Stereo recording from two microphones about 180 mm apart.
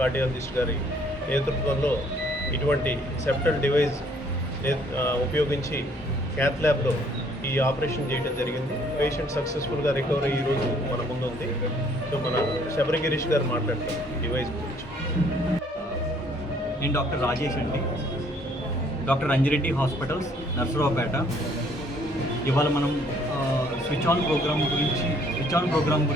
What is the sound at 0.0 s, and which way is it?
Speech, 10° left (ahead or behind).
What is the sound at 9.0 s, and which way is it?
Speech, 15° left (ahead or behind).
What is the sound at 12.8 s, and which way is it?
Speech, 10° left (ahead or behind).